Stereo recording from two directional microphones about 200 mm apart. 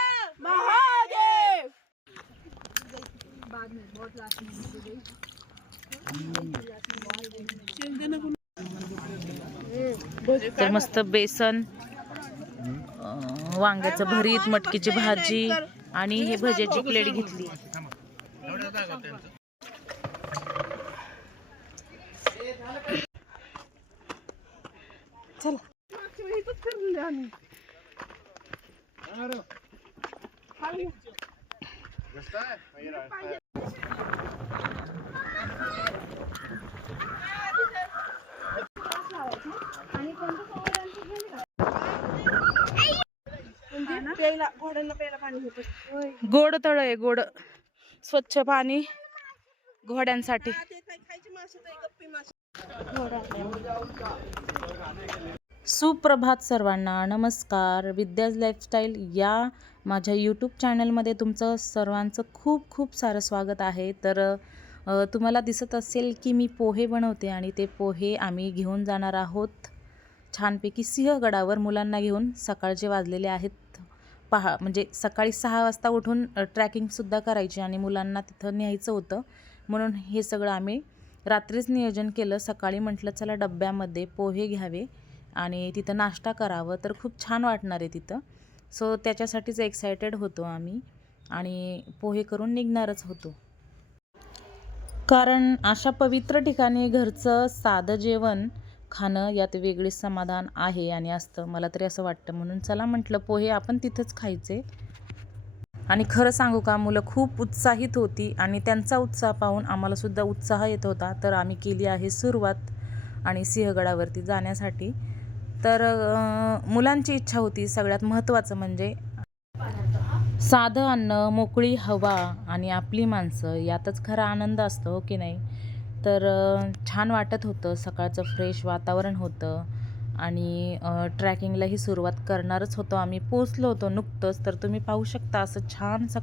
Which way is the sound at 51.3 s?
70° right (ahead or behind).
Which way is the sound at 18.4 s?
45° right (ahead or behind).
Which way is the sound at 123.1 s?
5° left (ahead or behind).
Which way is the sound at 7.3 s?
55° left (ahead or behind).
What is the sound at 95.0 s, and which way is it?
A woman's voice, 30° left (ahead or behind).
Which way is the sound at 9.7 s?
50° left (ahead or behind).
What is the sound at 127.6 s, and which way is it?
Speech, 20° left (ahead or behind).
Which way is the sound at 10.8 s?
5° left (ahead or behind).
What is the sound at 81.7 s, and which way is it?
A woman's voice, 10° left (ahead or behind).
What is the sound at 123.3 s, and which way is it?
Speech, 20° left (ahead or behind).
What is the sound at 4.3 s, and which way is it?
Speech, 20° left (ahead or behind).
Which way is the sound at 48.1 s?
25° right (ahead or behind).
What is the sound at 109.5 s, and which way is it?
Speech, 10° left (ahead or behind).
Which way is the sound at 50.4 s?
45° right (ahead or behind).